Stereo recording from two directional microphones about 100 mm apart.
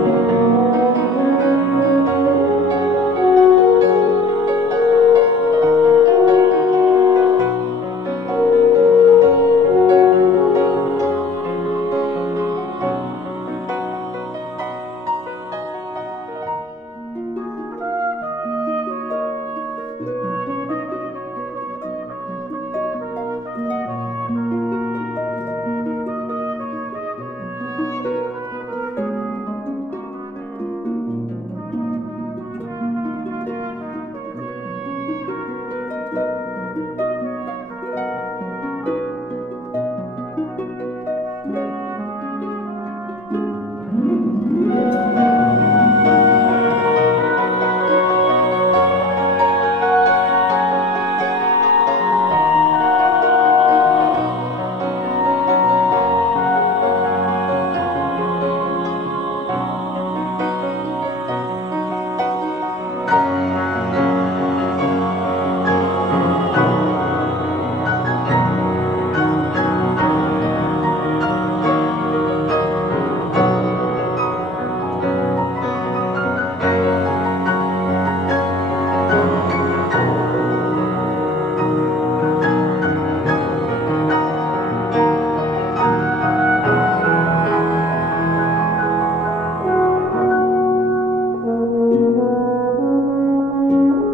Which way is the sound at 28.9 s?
10° left (ahead or behind).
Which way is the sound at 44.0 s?
15° left (ahead or behind).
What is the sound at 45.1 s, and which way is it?
Music, 30° right (ahead or behind).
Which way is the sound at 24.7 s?
15° right (ahead or behind).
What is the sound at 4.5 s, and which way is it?
Music, 30° right (ahead or behind).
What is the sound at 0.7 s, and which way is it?
Music, 30° right (ahead or behind).